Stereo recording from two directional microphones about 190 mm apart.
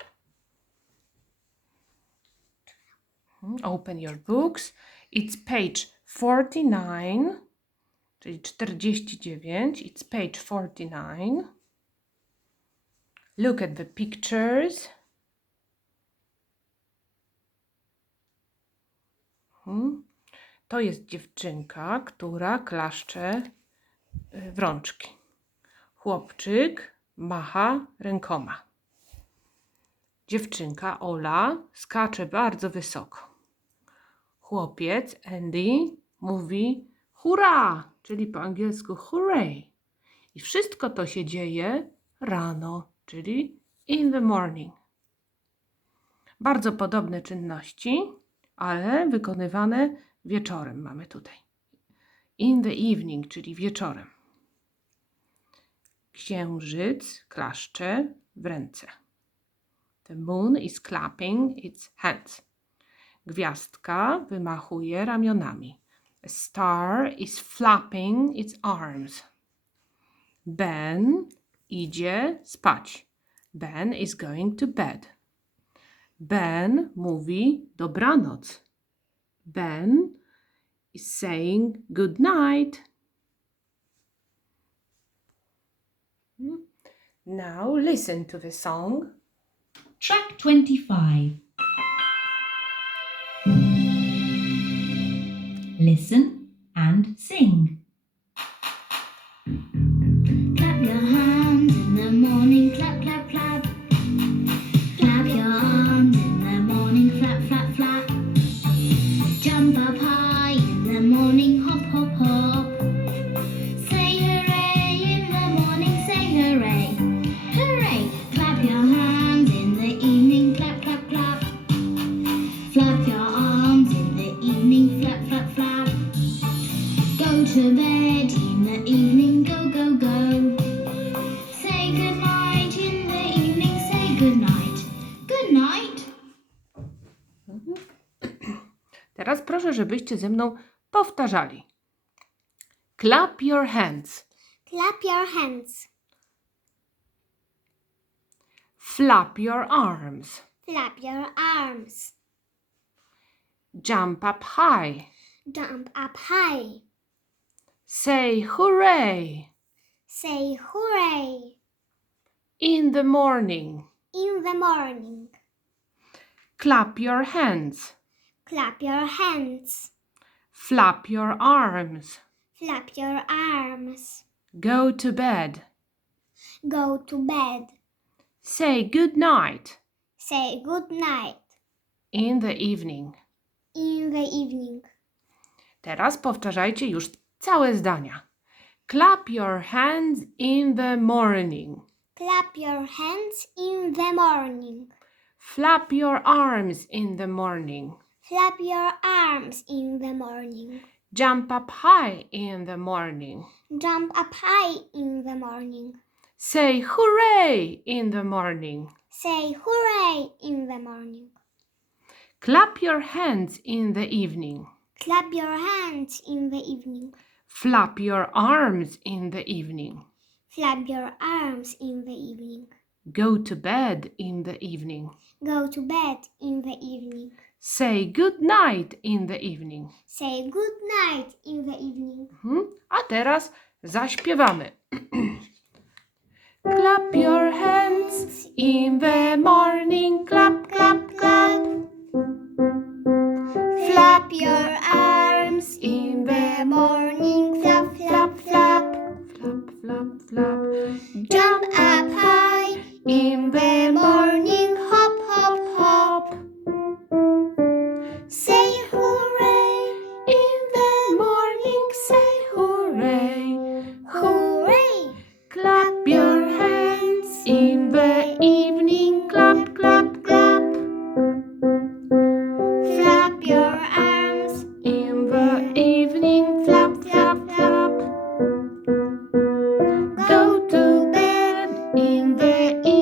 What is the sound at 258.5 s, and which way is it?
Child singing, 35° right (ahead or behind).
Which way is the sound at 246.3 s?
45° right (ahead or behind).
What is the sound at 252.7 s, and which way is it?
Music, 5° left (ahead or behind).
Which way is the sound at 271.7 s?
30° left (ahead or behind).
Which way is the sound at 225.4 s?
30° right (ahead or behind).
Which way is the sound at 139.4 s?
5° left (ahead or behind).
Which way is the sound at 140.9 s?
5° left (ahead or behind).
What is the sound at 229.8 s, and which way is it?
A child's voice, 30° right (ahead or behind).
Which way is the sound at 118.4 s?
40° left (ahead or behind).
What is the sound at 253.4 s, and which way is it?
Music, 40° right (ahead or behind).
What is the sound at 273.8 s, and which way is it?
Music, 35° right (ahead or behind).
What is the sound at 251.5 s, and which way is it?
Music, 40° right (ahead or behind).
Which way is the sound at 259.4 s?
35° right (ahead or behind).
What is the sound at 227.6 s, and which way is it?
Speech, 5° left (ahead or behind).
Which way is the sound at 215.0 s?
30° right (ahead or behind).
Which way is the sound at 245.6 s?
10° left (ahead or behind).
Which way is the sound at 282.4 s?
40° right (ahead or behind).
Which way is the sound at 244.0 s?
40° right (ahead or behind).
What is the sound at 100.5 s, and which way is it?
Music, 45° left (ahead or behind).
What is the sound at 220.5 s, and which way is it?
A child's voice, 35° right (ahead or behind).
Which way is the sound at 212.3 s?
5° left (ahead or behind).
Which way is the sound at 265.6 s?
5° left (ahead or behind).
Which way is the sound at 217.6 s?
5° left (ahead or behind).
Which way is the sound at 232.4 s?
5° left (ahead or behind).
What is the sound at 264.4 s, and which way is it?
Music, 40° right (ahead or behind).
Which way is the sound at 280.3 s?
5° left (ahead or behind).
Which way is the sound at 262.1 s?
5° left (ahead or behind).